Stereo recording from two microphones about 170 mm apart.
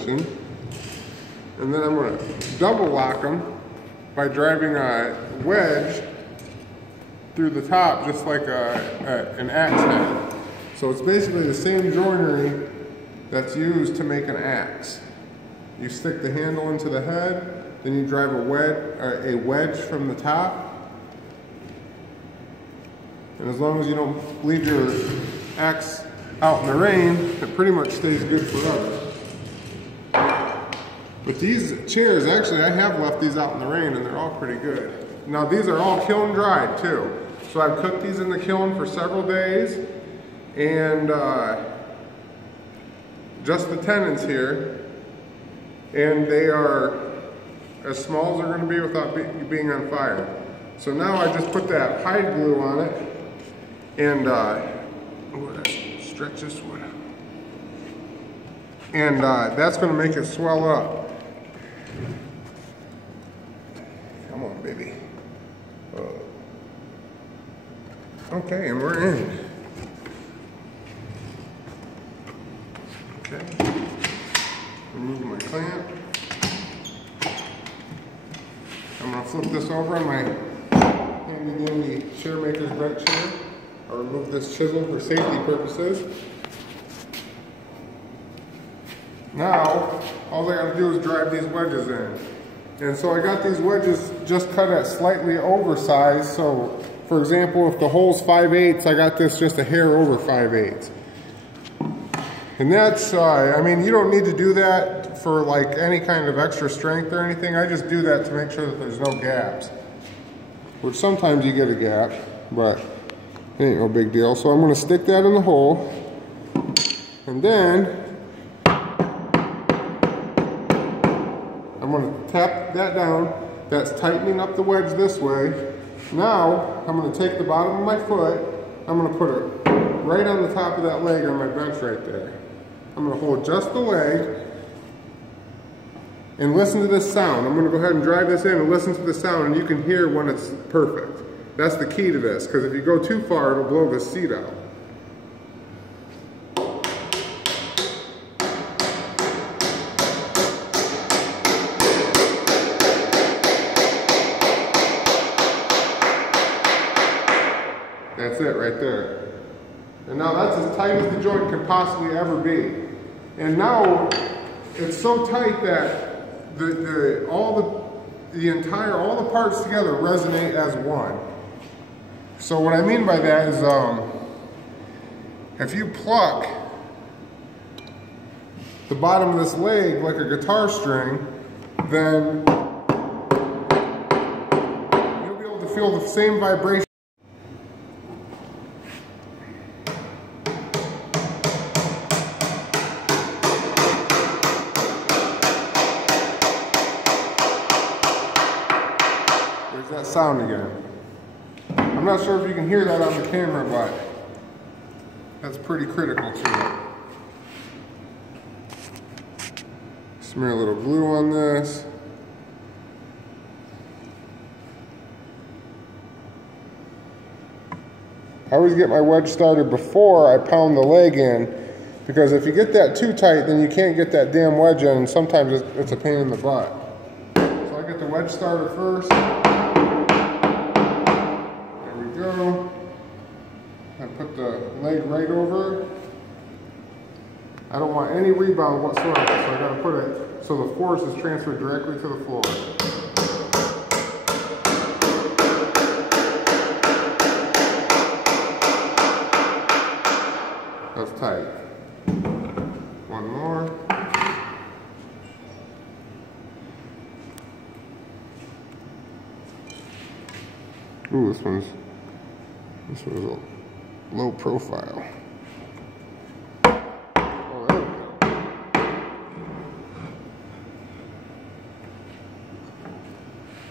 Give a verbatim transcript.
And then I'm going to double lock them by driving a wedge through the top, just like a, a, an axe head. So it's basically the same joinery that's used to make an axe. You stick the handle into the head, then you drive a wedge, uh, a wedge from the top. And as long as you don't leave your axe out in the rain, it pretty much stays good forever. But these chairs, actually, I have left these out in the rain and they're all pretty good. Now these are all kiln dried too. So I've cooked these in the kiln for several days, and uh, just the tenons here, and they are as small as they're going to be without be being on fire. So now I just put that hide glue on it, and uh, stretch this wood, and uh, that's going to make it swell up. Come on, baby. Oh. Okay, and we're in. Okay. Remove my clamp. I'm going to flip this over on my handy dandy Chairmaker's bench chair. I'll remove this chisel for safety purposes. Now, all I got to do is drive these wedges in. And so I got these wedges just cut at slightly oversized. So, for example, if the hole's five eighths, I got this just a hair over five eighths. And that's, uh, I mean, you don't need to do that for like any kind of extra strength or anything. I just do that to make sure that there's no gaps. Which sometimes you get a gap, but it ain't no big deal. So I'm going to stick that in the hole. And then I'm going to tap that down. That's tightening up the wedge this way. Now, I'm going to take the bottom of my foot, I'm going to put it right on the top of that leg on my bench right there. I'm going to hold just the leg and listen to this sound. I'm going to go ahead and drive this in and listen to the sound, and you can hear when it's perfect. That's the key to this, because if you go too far, it'll blow the seat out. That's it right there. And now that's as tight as the joint can possibly ever be. And now it's so tight that the, the all the the entire all the parts together resonate as one. So what I mean by that is um, if you pluck the bottom of this leg like a guitar string, then you'll be able to feel the same vibration. That sound again. I'm not sure if you can hear that on the camera, but that's pretty critical to it. Smear a little glue on this. I always get my wedge started before I pound the leg in, because if you get that too tight, then you can't get that damn wedge in, and sometimes it's, it's a pain in the butt. So I get the wedge starter first. Go. I put the leg right over. I don't want any rebound whatsoever, so I gotta put it so the force is transferred directly to the floor. That's tight. One more. Ooh, this one's This was a low profile. Oh, there we go.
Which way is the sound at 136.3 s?
25° left (ahead or behind).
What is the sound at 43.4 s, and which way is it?
A man's voice, 5° right (ahead or behind).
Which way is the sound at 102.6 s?
40° left (ahead or behind).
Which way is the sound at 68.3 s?
10° right (ahead or behind).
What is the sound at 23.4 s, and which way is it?
A man's voice, 35° left (ahead or behind).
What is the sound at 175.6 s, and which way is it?
A man's voice, centre (ahead or behind).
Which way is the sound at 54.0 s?
5° right (ahead or behind).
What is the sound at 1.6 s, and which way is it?
A man's voice, 20° right (ahead or behind).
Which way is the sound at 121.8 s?
30° left (ahead or behind).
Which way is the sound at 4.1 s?
Centre (ahead or behind).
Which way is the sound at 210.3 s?
25° right (ahead or behind).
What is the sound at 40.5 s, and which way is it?
A man's voice, 5° right (ahead or behind).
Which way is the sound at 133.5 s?
25° left (ahead or behind).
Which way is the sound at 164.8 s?
15° left (ahead or behind).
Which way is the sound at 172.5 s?
5° left (ahead or behind).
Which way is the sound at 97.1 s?
40° left (ahead or behind).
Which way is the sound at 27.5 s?
15° right (ahead or behind).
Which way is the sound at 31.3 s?
35° right (ahead or behind).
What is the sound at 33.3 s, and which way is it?
A man's voice, 15° right (ahead or behind).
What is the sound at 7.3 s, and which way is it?
A man's voice, 10° left (ahead or behind).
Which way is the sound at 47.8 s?
5° right (ahead or behind).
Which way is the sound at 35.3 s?
Centre (ahead or behind).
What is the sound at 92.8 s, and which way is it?
A man's voice, 20° left (ahead or behind).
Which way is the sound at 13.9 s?
25° left (ahead or behind).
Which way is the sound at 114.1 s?
40° left (ahead or behind).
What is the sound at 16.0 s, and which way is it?
A man's voice, 30° left (ahead or behind).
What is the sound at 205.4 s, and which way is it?
Cutlery, 5° left (ahead or behind).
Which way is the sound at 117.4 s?
40° left (ahead or behind).